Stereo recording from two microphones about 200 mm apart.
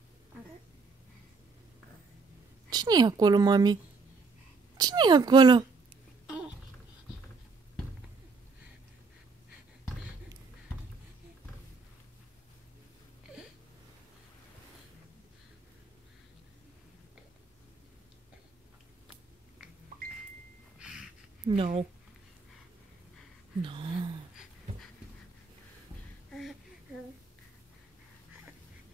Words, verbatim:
Cine e acolo, mami? Cine e acolo? No. No.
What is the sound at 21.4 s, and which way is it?
Speech, 25° right (ahead or behind).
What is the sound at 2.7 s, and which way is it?
Speech, 20° right (ahead or behind).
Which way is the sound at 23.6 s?
25° right (ahead or behind).